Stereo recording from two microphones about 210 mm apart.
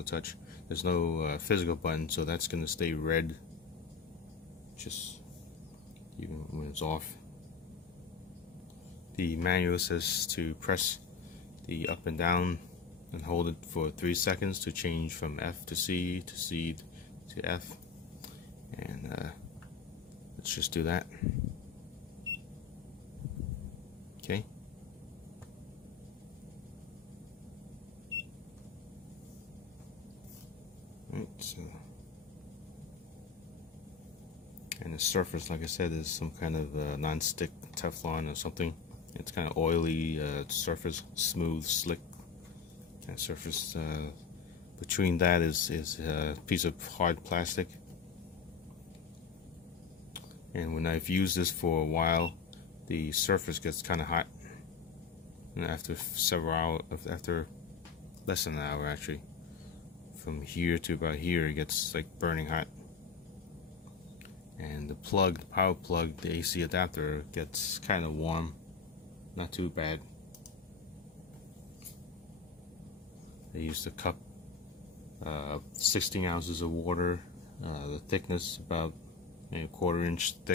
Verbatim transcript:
touch. There's no uh, physical button, so that's gonna stay red just even when it's off. The manual says to press the up and down and hold it for three seconds to change from F to C to C to F, and uh, let's just do that. Okay. Right, so, and the surface, like I said, is some kind of uh, non-stick Teflon or something. It's kind of oily uh, surface, smooth, slick kind of surface. Uh, between that is is a piece of hard plastic. And when I've used this for a while, the surface gets kind of hot. And after several hours, after less than an hour actually, from here to about here, it gets like burning hot. And the plug, the power plug, the A C adapter gets kind of warm. Not too bad. I used a cup, uh, sixteen ounces of water, uh, the thickness about a quarter inch thick.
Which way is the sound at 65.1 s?
50° left (ahead or behind).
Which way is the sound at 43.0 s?
40° left (ahead or behind).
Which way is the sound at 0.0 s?
45° left (ahead or behind).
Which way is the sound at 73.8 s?
40° left (ahead or behind).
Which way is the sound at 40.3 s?
35° left (ahead or behind).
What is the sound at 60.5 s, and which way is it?
Speech, 45° left (ahead or behind).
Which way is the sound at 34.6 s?
30° left (ahead or behind).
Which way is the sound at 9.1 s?
45° left (ahead or behind).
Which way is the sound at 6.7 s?
35° left (ahead or behind).